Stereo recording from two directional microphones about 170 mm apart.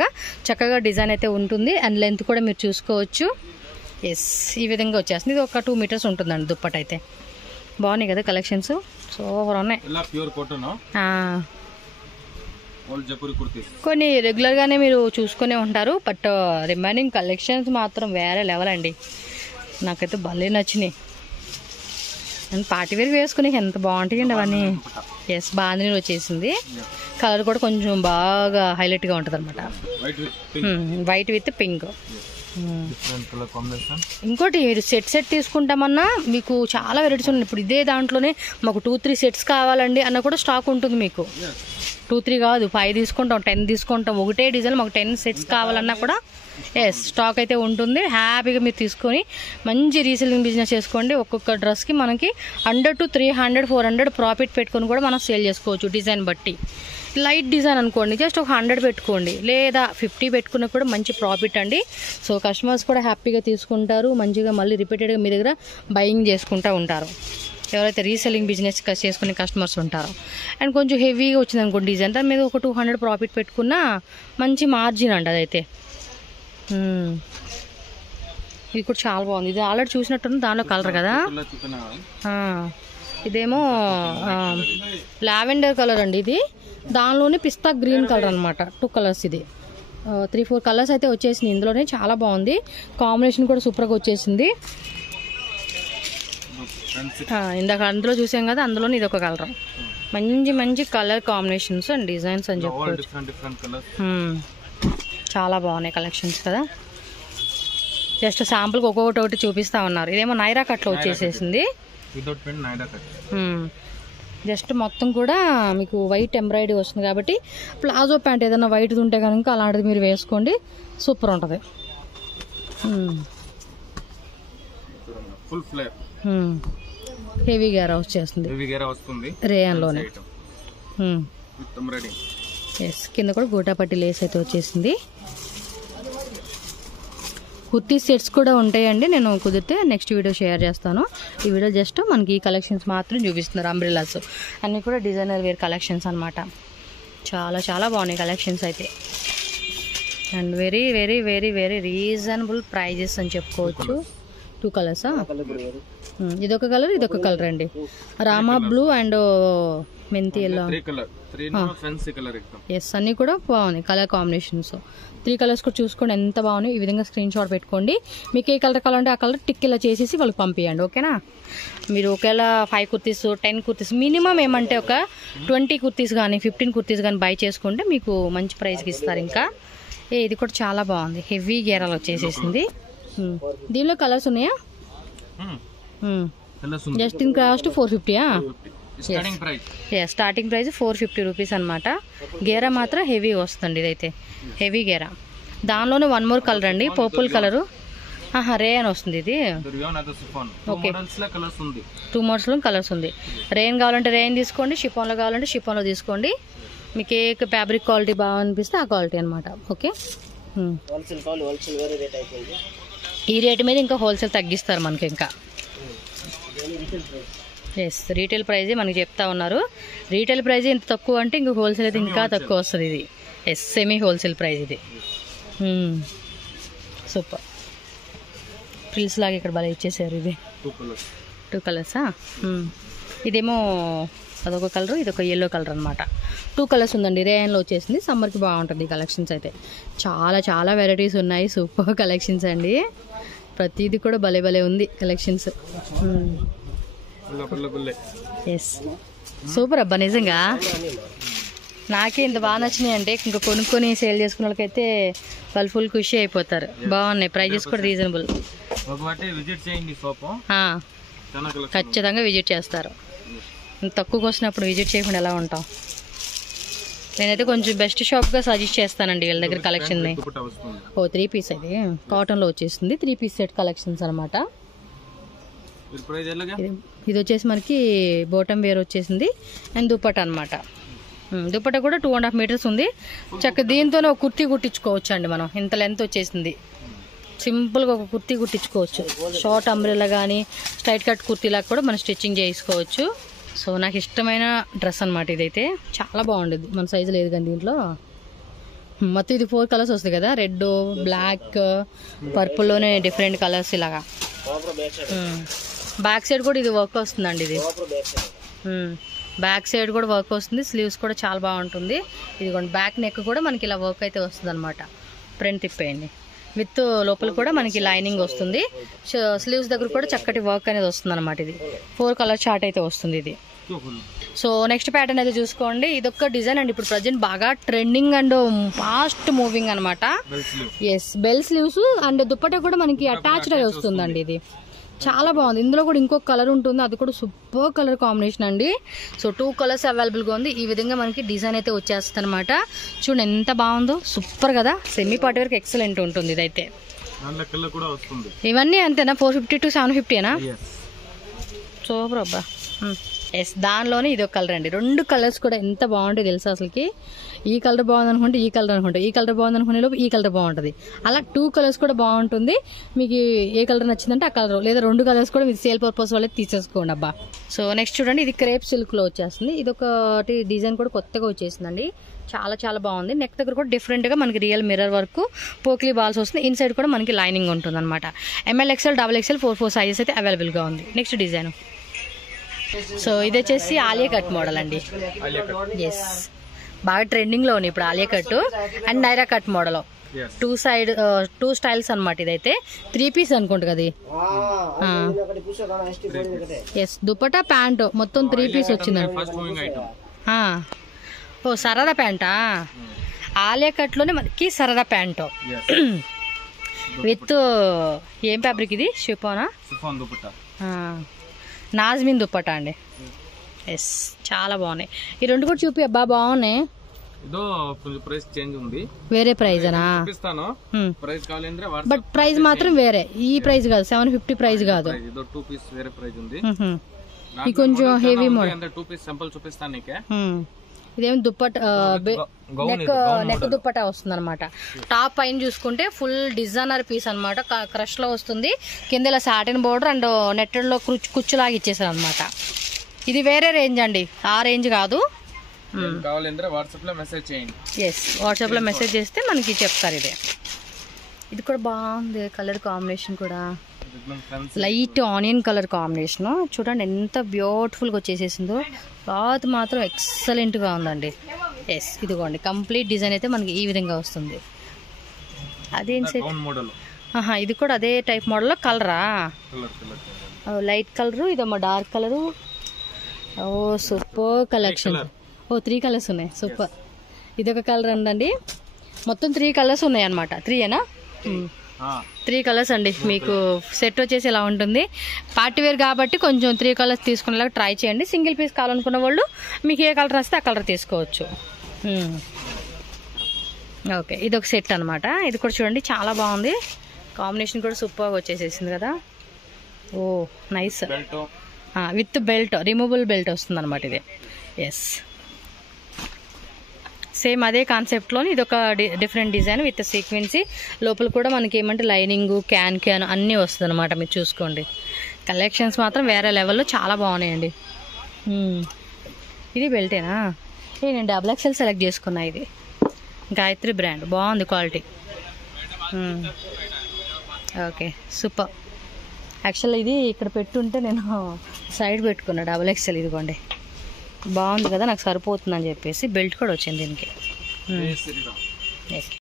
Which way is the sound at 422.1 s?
45° left (ahead or behind).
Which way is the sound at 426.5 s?
45° left (ahead or behind).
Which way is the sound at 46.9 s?
5° right (ahead or behind).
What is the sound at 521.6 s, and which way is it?
Speech, 15° right (ahead or behind).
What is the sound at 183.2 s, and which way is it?
Speech, 30° left (ahead or behind).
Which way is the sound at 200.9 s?
15° right (ahead or behind).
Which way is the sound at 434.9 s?
Centre (ahead or behind).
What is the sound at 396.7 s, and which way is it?
Speech, 60° left (ahead or behind).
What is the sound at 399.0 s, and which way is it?
A woman's voice, 5° right (ahead or behind).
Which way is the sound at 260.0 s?
Centre (ahead or behind).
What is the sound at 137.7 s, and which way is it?
Speech, 50° left (ahead or behind).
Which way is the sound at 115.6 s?
25° left (ahead or behind).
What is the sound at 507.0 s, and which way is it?
Speech, 10° right (ahead or behind).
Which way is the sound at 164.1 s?
60° left (ahead or behind).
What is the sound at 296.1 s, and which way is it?
Speech, 30° left (ahead or behind).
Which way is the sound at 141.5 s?
80° left.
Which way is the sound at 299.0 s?
50° left (ahead or behind).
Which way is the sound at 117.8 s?
50° left (ahead or behind).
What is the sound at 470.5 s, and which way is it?
A woman's voice, centre (ahead or behind).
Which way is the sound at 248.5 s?
45° left (ahead or behind).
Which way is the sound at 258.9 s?
15° right (ahead or behind).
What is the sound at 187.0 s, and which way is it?
Speech, 45° left (ahead or behind).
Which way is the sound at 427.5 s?
60° left (ahead or behind).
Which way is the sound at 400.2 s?
15° left (ahead or behind).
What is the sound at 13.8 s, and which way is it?
Speech, 10° right (ahead or behind).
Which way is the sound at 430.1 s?
50° left (ahead or behind).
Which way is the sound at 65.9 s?
25° left (ahead or behind).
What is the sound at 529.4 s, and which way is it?
Speech, 25° right (ahead or behind).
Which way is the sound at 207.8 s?
20° left (ahead or behind).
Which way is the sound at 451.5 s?
5° left (ahead or behind).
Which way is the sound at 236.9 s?
30° left (ahead or behind).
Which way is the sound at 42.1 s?
5° right (ahead or behind).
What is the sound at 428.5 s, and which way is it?
Speech, centre (ahead or behind).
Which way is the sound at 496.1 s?
10° left (ahead or behind).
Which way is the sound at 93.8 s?
30° left (ahead or behind).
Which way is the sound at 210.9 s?
30° right (ahead or behind).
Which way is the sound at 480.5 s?
10° right (ahead or behind).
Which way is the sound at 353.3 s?
5° right (ahead or behind).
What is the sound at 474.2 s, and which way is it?
Speech, 35° left (ahead or behind).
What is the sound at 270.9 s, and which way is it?
Speech, 50° left (ahead or behind).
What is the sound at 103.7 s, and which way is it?
Speech, 5° right (ahead or behind).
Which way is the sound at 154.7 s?
45° left (ahead or behind).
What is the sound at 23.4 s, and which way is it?
Speech, 15° right (ahead or behind).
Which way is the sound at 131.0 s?
45° left (ahead or behind).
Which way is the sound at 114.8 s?
5° left (ahead or behind).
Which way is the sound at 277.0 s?
55° left (ahead or behind).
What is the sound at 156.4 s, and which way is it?
A woman's voice, 45° left (ahead or behind).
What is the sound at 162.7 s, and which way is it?
A woman's voice, 50° left (ahead or behind).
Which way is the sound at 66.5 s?
10° right (ahead or behind).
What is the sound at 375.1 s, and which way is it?
Speech, 20° right (ahead or behind).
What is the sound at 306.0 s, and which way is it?
Speech, 5° right (ahead or behind).